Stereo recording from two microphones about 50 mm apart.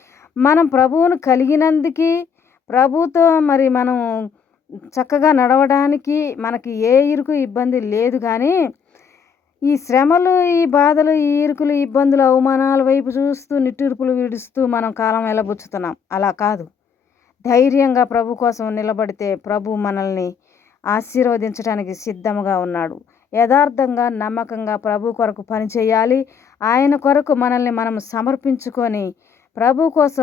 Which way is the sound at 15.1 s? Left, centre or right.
Left.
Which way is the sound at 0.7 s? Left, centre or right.
Left.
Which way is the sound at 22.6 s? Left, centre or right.
Left.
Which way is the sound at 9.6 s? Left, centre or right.
Left.